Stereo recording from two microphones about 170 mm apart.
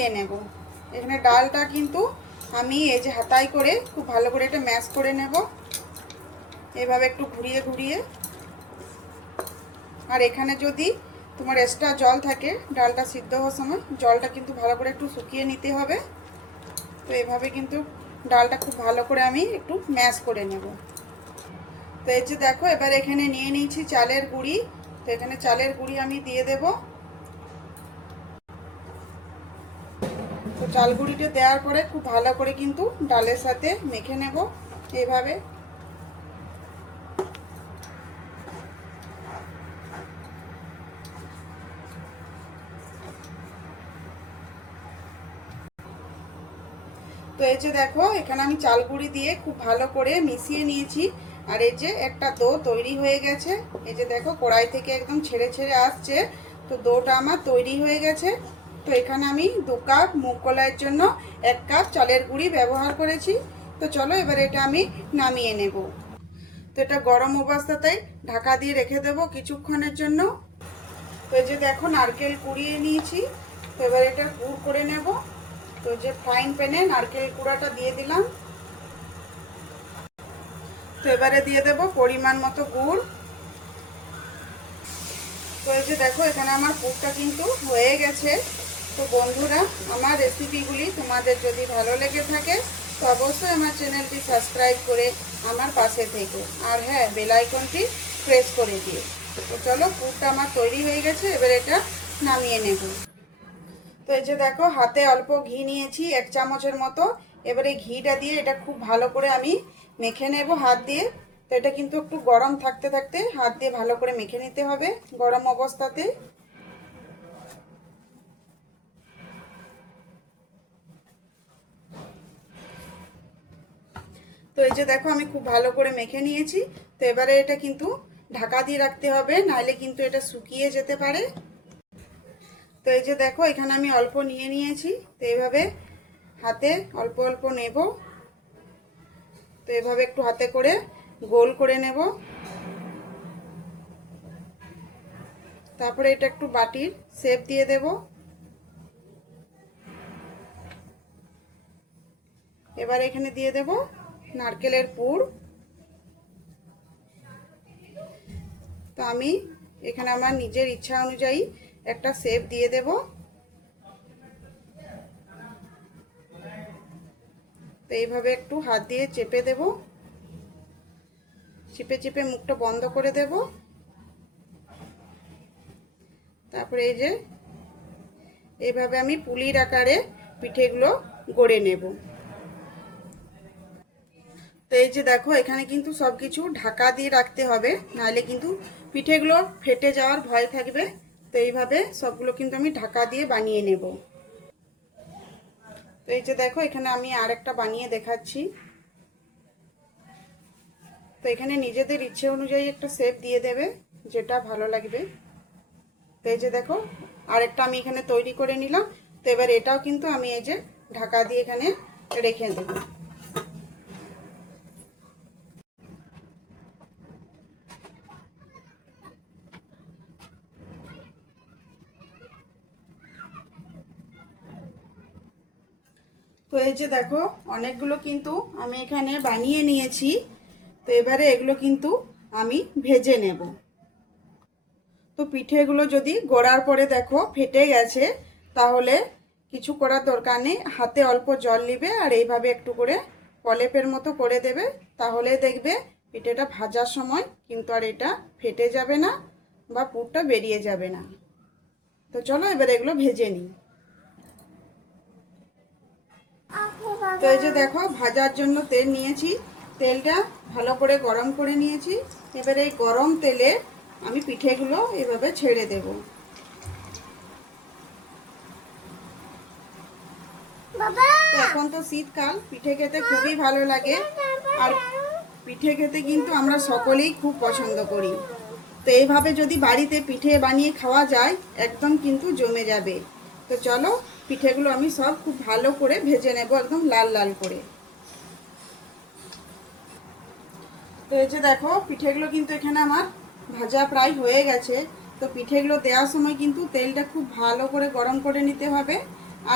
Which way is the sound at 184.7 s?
65° left (ahead or behind).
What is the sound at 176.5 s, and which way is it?
A woman's voice, 55° left (ahead or behind).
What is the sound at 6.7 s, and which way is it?
A woman's voice, 55° left (ahead or behind).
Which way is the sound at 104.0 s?
45° left (ahead or behind).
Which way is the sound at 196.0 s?
40° left (ahead or behind).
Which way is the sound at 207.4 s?
45° left (ahead or behind).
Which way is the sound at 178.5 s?
55° left (ahead or behind).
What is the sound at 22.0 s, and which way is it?
A woman's voice, 50° left (ahead or behind).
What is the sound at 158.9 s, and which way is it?
A woman's voice, 55° left (ahead or behind).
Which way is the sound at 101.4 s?
65° left (ahead or behind).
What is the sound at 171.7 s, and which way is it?
Speech, 50° left (ahead or behind).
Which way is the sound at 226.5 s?
35° left (ahead or behind).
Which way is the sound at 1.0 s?
50° left (ahead or behind).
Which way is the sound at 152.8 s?
45° left (ahead or behind).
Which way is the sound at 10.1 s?
55° left (ahead or behind).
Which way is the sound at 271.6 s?
40° left (ahead or behind).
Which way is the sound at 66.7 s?
60° left (ahead or behind).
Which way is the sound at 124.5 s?
55° left (ahead or behind).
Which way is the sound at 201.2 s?
45° left (ahead or behind).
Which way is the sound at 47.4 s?
45° left (ahead or behind).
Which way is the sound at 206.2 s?
45° left (ahead or behind).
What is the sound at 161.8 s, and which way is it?
Speech, 55° left (ahead or behind).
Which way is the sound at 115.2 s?
40° left (ahead or behind).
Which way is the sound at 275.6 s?
45° left (ahead or behind).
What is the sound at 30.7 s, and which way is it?
A woman's voice, 40° left (ahead or behind).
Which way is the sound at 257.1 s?
40° left (ahead or behind).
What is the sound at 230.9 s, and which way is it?
A woman's voice, 45° left (ahead or behind).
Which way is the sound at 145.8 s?
50° left (ahead or behind).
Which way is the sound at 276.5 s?
50° left (ahead or behind).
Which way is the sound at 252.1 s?
35° left (ahead or behind).